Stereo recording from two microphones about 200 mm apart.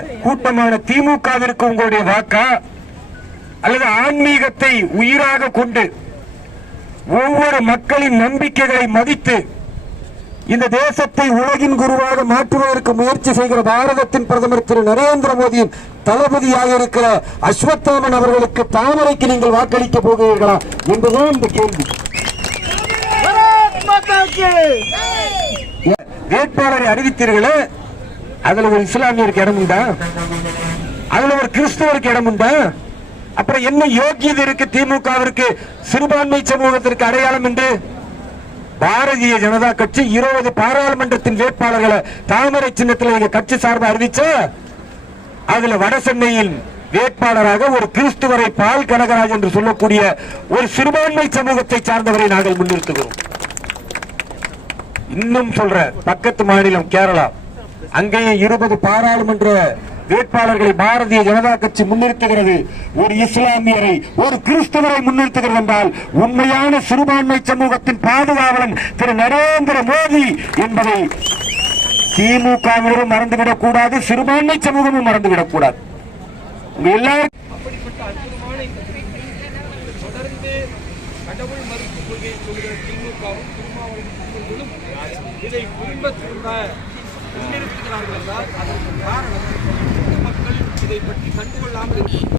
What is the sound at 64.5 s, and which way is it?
A man's voice, 5° left (ahead or behind).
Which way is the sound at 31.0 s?
Centre (ahead or behind).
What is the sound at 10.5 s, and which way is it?
A man's voice, centre (ahead or behind).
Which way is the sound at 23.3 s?
15° right (ahead or behind).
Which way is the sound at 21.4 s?
50° right (ahead or behind).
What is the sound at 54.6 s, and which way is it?
Typing, 40° right (ahead or behind).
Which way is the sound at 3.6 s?
Centre (ahead or behind).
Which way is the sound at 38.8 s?
Centre (ahead or behind).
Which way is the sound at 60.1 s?
10° right (ahead or behind).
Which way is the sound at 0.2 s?
Centre (ahead or behind).